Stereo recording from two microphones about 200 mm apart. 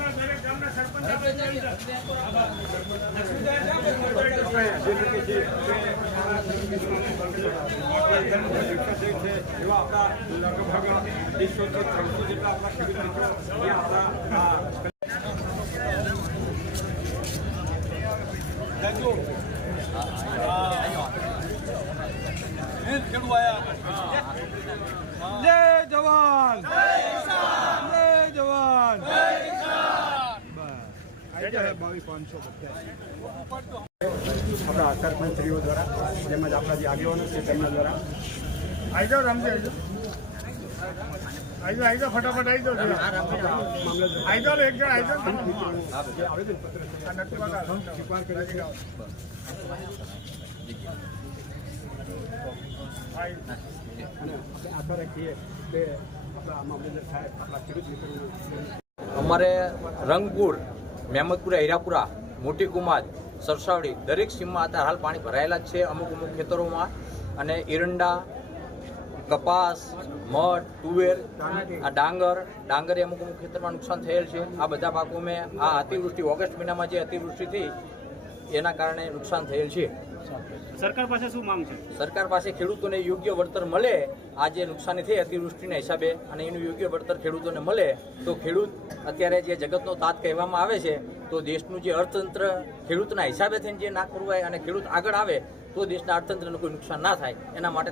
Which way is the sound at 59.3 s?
Centre (ahead or behind).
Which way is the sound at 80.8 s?
45° right (ahead or behind).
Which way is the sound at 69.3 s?
5° right (ahead or behind).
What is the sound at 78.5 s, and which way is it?
Speech, 5° right (ahead or behind).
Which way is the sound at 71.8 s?
5° right (ahead or behind).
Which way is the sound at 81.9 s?
5° right (ahead or behind).